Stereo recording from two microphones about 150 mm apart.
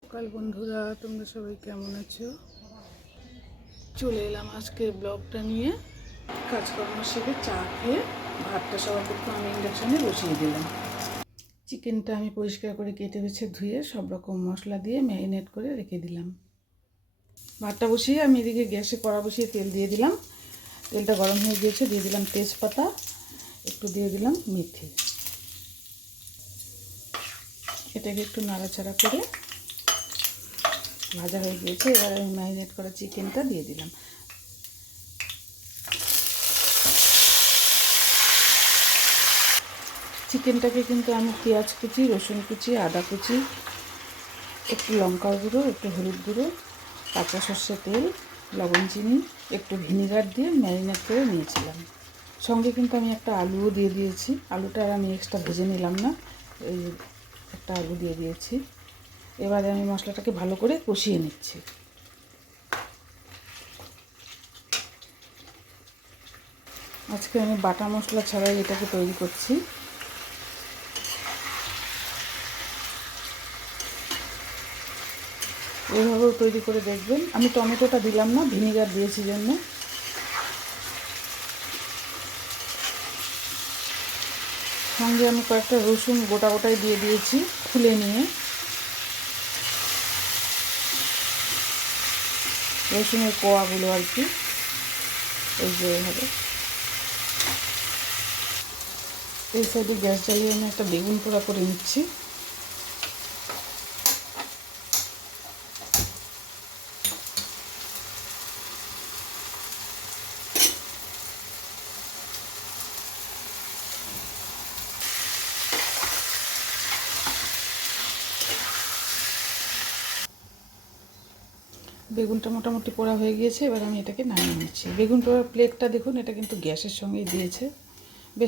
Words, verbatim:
সকাল বন্ধুরা, তোমরা সবাই কেমন আছো? চলে এলাম আজকে ব্লগটা নিয়ে। কাজকর্ম সেরে চা খেয়ে ভাতটা সবার একটু আমি ইন্ডাকশানে বসিয়ে দিলাম। চিকেনটা আমি পরিষ্কার করে কেটে বেছে ধুয়ে সব রকম মশলা দিয়ে ম্যারিনেট করে রেখে দিলাম। ভাতটা বসিয়ে আমি এদিকে গ্যাসে কড়া বসিয়ে তেল দিয়ে দিলাম। তেলটা গরম হয়ে গিয়েছে, দিয়ে দিলাম তেজপাতা, একটু দিয়ে দিলাম মেথি। এটাকে একটু নাড়াচাড়া করে ভাজা হয়ে গিয়েছে। এবার আমি ম্যারিনেট করা চিকেনটা দিয়ে দিলাম। চিকেনটাকে কিন্তু আমি পেঁয়াজ কুচি, রসুন কুচি, আদা কুচি, একটু লঙ্কার গুঁড়ো, একটু হলুদ গুঁড়ো, কাঁচা সর্ষে তেল, লবণ, চিনি, একটু ভিনিগার দিয়ে ম্যারিনেট করে নিয়েছিলাম। সঙ্গে কিন্তু আমি একটা আলুও দিয়ে দিয়েছি। আলুটা আর আমি এক্সট্রা ভেজে নিলাম না, এই একটা আলু দিয়ে দিয়েছি। এবারে আমি মশলাটাকে ভালো করে কষিয়ে নিচ্ছি। আজকে আমি বাটা মশলা ছাড়াই এটাকে তৈরি করছি। এভাবেও তৈরি করে দেখবেন। আমি টমেটোটা দিলাম না, ভিনিগার দিয়েছি জন্য। সঙ্গে আমি কয়েকটা রসুন গোটা গোটাই দিয়ে দিয়েছি খুলে নিয়ে। রসুনের কোয়াগুলো আর কি, এই যে এইভাবে। এই সাইডে গ্যাস জ্বালিয়ে আমি একটা বেগুন পোড়া করে নিচ্ছি। বেগুনটা মোটামুটি পোড়া হয়ে গিয়েছে। এবার আমি এটাকে নামিয়ে নিচ্ছি। বেগুন পোড়ার প্লেটটা দেখুন, এটা কিন্তু গ্যাসের সঙ্গেই দিয়েছে। বেশ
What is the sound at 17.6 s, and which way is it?
Speech, centre (ahead or behind).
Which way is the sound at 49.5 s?
20° right (ahead or behind).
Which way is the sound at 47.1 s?
20° right (ahead or behind).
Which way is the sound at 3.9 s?
5° left (ahead or behind).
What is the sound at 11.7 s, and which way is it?
Speech, 5° right (ahead or behind).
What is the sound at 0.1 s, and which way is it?
Speech, 15° left (ahead or behind).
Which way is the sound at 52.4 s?
25° right (ahead or behind).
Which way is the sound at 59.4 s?
10° right (ahead or behind).